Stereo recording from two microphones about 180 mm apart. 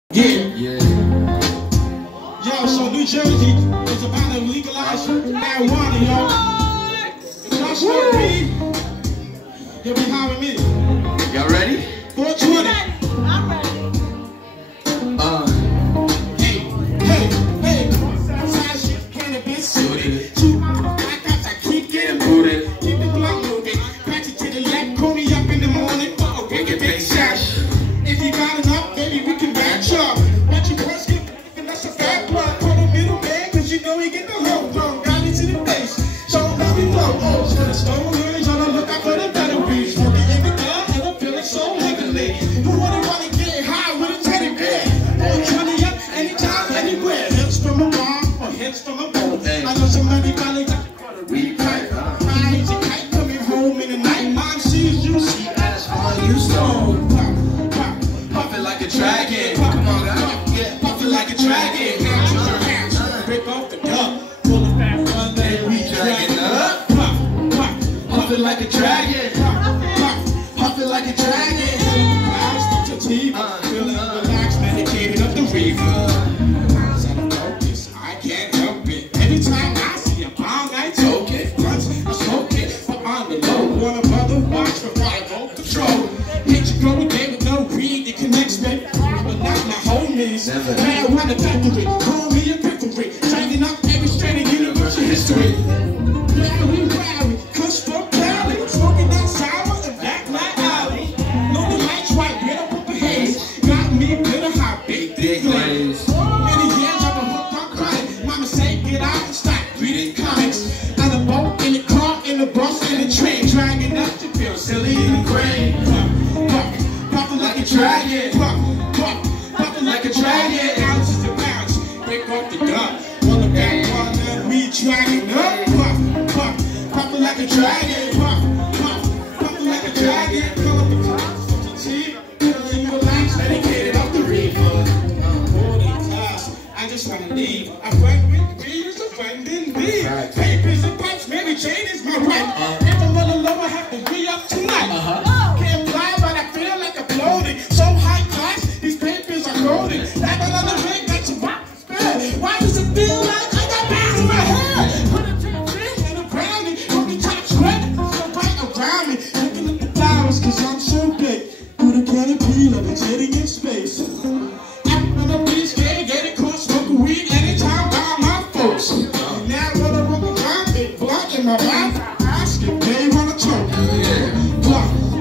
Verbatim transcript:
Yeah. Yeah. Yo, so New Jersey is about to legalize marijuana, yo. If y'all smoke weed, you'll be hollering me. Y'all ready? four twenty. I'm ready. Uh. Hey, hey, hey. Side shit, cannabis suited. Two black cops, I keep getting booted. Keep the block moving. Patch it to the left, call me up in the morning. Uh-oh, get a big sash. If you got enough, baby, we can match up. Match your first gift, and that's a fat plug. Call the middle man, cause you know he get the whole wrong. Got it to the face, show him how we flow. Oh, so the stone words, on the lookout for the better beats. Smoking in the gun, and I'm feeling so heavenly. Who wouldn't want to get high with a teddy bear? Or twenty up, anytime, anywhere. Hips from a bomb, or hits from a boat. I know somebody finally got the weed pipe. Rides a kite coming home in the night. Mom sees you, she asks, are you stoned? Dragon, come on, guys. Yeah, puff it like a dragon. Hands, hands, break off the cup. Pull it back, run, then we drag it up. Puff, puff, puff it like a dragon. Puff, puff, puff it like a dragon. Clouds, start your teeth, feeling relaxed, medicated up the reefer. Set of focus, I can't help it. Every time I see a bomb, I toke it. Once I smoke it, but on the low, wanna bother, watch for rival control. Hit you go again with no weed, it connects me. But not my homies. Marijuana factory, call me a victory. Dragging up every straight in universal history. Larry, Larry, Kush for Cali. Smoking that sour and black light alley. No the lights white, red up with the haze. Got me bitter hot, big big glaze. Many years I've been hooked on chronic. Mama say get out and stop reading comics. On the boat, in the car, in the bus, in the train. Dragging up to feel silly in the grain. Puffin' like a dragon. Puffin' like a dragon. Ounces and pounds. Break off the gun. On the back one, then we dragging up. Puff, puff, puffin' like a dragon. Puff, puff, puffin' like a dragon. Fill up the clouds, put your teeth. Feeling relaxed, medicated off the reefer. forty class, I just wanna leave. I fight with readers, a friend in me. Papers and pipes, Mary Jane is my wife. If I'm a lower, I have to be up tonight. Can't fly, but I feel like a bloating. So high class, these papers are golden. Like another ring, that's a rock spell. Why does it feel like I got bags in my hair? Put a tin and a brownie from the top spread. So right around me, looking at the flowers, cause I'm so big. Through the canopy, levitating in space. I'm on the beach, get it caught, smoking weed anytime by my folks. Now when I walk around, big blunt in my mouth, asking, they wanna choke.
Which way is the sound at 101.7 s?
5° right (ahead or behind).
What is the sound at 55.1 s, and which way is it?
Music, centre (ahead or behind).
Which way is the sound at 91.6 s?
25° right (ahead or behind).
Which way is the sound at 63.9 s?
20° right (ahead or behind).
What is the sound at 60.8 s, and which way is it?
Music, 5° left (ahead or behind).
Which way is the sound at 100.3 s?
10° right (ahead or behind).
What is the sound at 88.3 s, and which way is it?
Music, 25° right (ahead or behind).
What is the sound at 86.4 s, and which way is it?
Music, centre (ahead or behind).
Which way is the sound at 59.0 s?
5° right (ahead or behind).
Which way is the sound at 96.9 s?
10° right (ahead or behind).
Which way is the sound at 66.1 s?
5° right (ahead or behind).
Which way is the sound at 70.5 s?
20° right (ahead or behind).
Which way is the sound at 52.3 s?
5° right (ahead or behind).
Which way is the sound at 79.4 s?
5° left (ahead or behind).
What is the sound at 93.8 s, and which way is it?
Music, 10° right (ahead or behind).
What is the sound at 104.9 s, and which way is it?
Music, 10° right (ahead or behind).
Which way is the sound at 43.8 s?
10° right (ahead or behind).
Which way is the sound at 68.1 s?
10° right (ahead or behind).